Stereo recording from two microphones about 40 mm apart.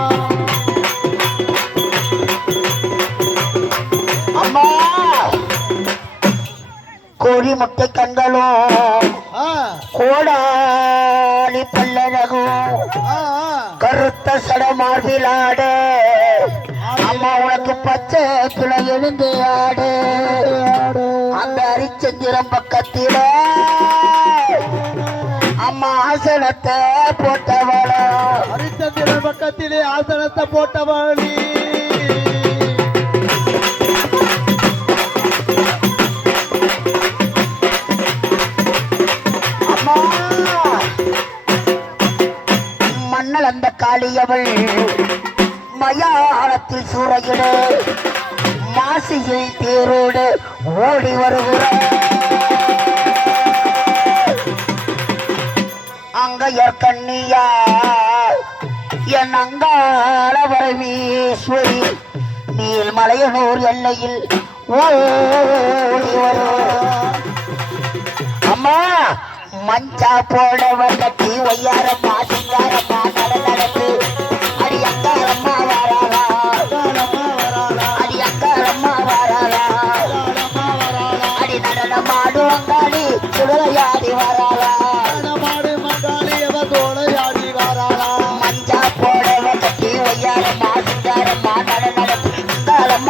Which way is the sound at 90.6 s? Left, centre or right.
Centre.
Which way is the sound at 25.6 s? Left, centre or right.
Centre.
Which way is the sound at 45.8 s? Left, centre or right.
Centre.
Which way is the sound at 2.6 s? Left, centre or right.
Left.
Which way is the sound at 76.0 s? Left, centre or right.
Centre.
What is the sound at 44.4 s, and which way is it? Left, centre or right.
Music, left.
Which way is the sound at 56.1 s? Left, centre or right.
Centre.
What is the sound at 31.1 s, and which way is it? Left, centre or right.
Music, left.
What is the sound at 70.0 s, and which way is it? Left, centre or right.
Music, centre.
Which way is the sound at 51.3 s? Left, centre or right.
Left.